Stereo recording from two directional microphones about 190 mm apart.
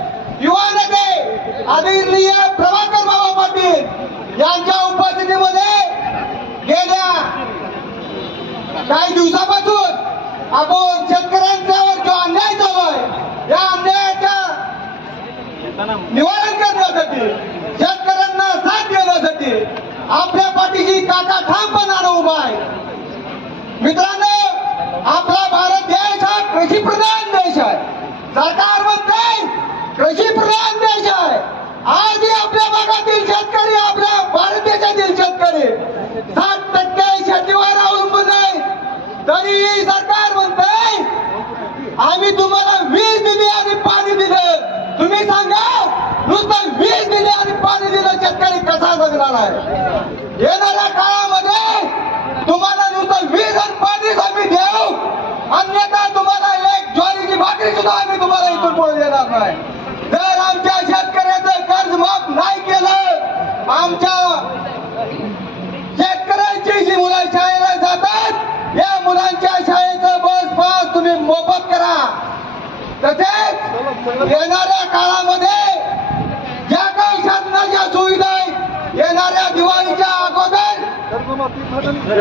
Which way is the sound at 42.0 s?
30° left (ahead or behind).